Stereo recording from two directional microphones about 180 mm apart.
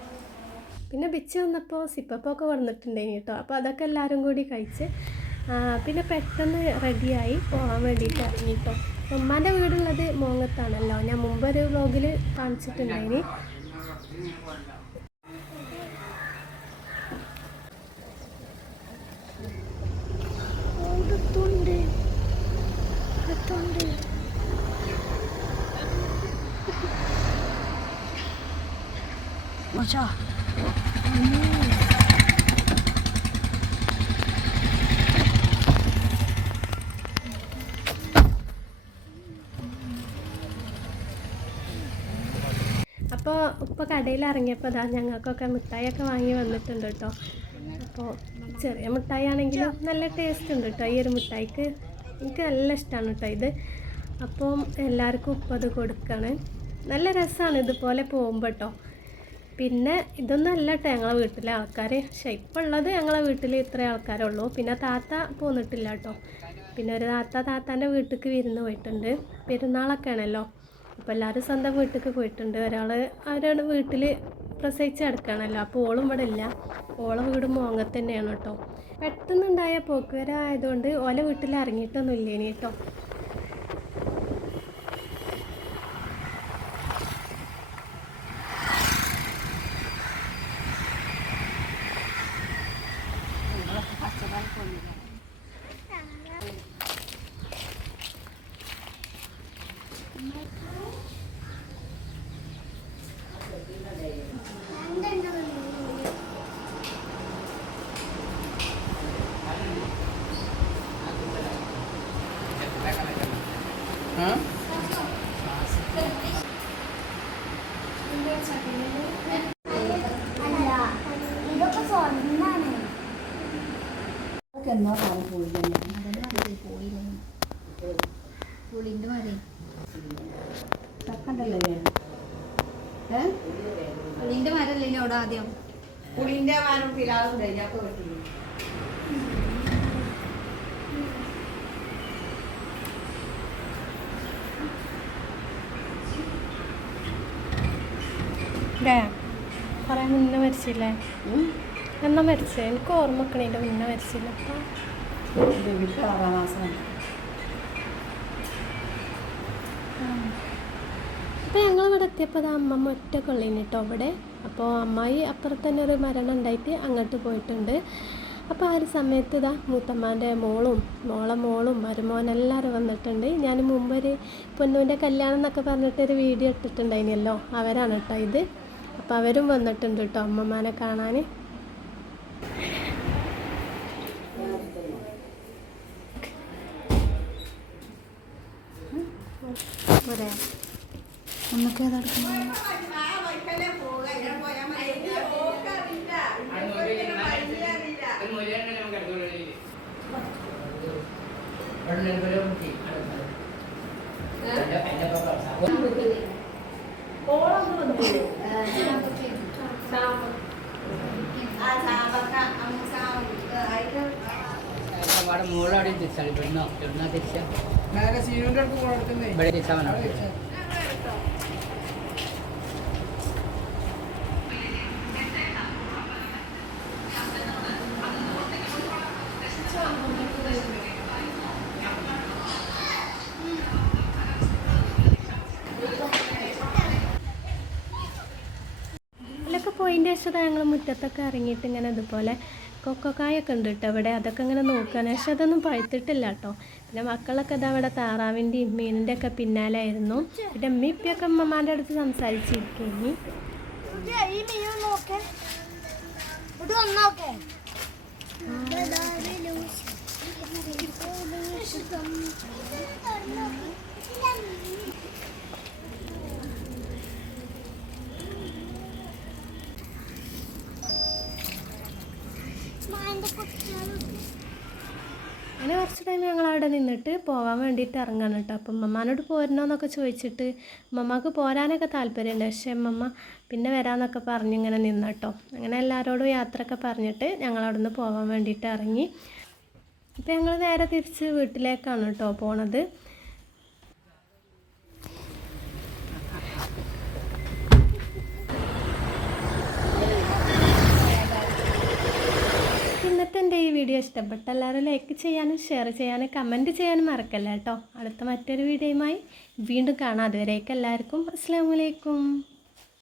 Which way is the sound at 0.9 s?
15° left (ahead or behind).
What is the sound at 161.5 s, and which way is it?
A woman's voice, 30° left (ahead or behind).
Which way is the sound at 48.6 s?
10° left (ahead or behind).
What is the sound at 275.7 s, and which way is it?
A woman's voice, 10° left (ahead or behind).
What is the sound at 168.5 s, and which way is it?
A woman's voice, 25° left (ahead or behind).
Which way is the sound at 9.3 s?
20° left (ahead or behind).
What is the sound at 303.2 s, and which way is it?
A woman's voice, 10° left (ahead or behind).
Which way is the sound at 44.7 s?
10° left (ahead or behind).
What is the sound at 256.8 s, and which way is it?
A child's voice, 10° right (ahead or behind).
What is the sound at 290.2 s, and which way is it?
A woman's voice, 10° left (ahead or behind).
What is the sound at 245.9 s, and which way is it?
Speech, 5° left (ahead or behind).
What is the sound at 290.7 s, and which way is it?
A woman's voice, 10° left (ahead or behind).